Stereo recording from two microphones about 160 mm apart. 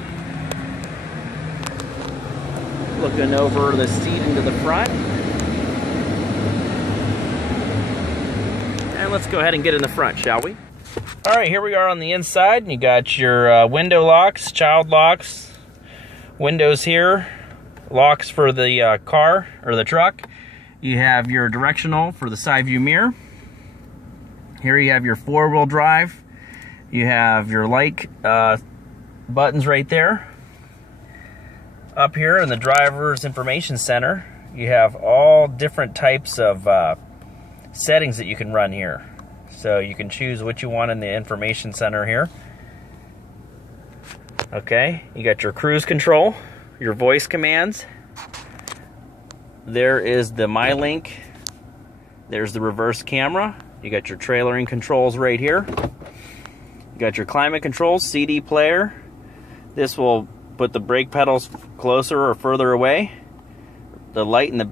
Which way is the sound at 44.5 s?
15° right (ahead or behind).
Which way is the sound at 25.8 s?
20° right (ahead or behind).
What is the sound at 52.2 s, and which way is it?
Speech, 5° left (ahead or behind).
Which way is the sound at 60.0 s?
Centre (ahead or behind).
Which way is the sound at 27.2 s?
20° right (ahead or behind).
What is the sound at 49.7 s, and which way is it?
Speech, 5° left (ahead or behind).